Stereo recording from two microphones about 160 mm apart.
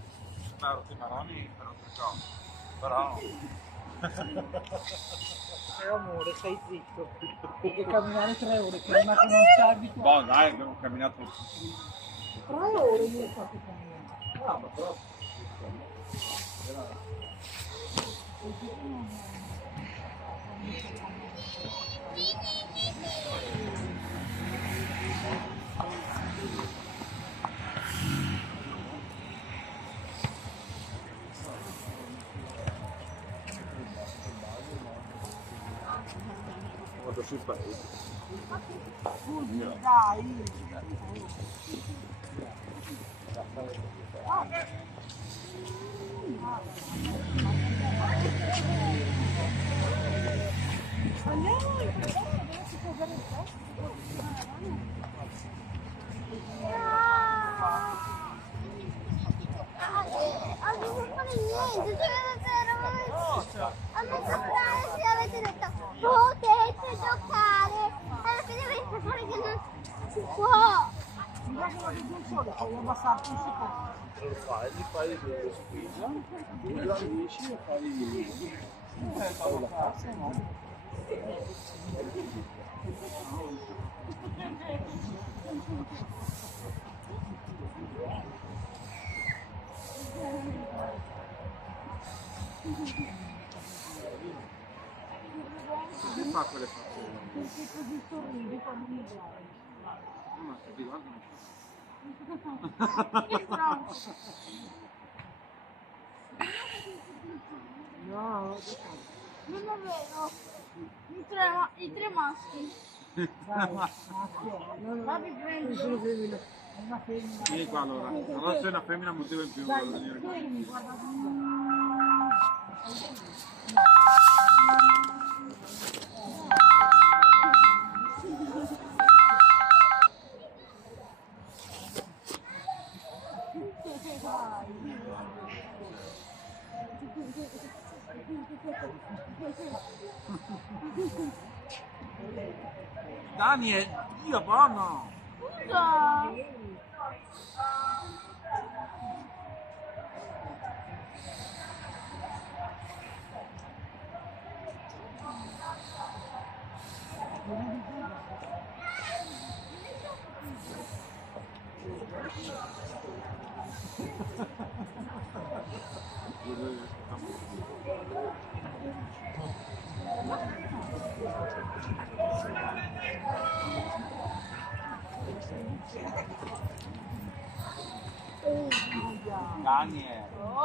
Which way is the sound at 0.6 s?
15° left (ahead or behind).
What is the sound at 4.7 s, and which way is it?
Speech, 10° right (ahead or behind).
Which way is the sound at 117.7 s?
20° right (ahead or behind).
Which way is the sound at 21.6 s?
5° left (ahead or behind).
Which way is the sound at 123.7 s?
40° right (ahead or behind).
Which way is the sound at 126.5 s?
30° right (ahead or behind).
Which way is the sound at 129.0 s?
30° right (ahead or behind).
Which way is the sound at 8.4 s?
40° right (ahead or behind).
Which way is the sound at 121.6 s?
50° right (ahead or behind).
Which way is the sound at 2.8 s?
10° left (ahead or behind).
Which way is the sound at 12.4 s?
30° right (ahead or behind).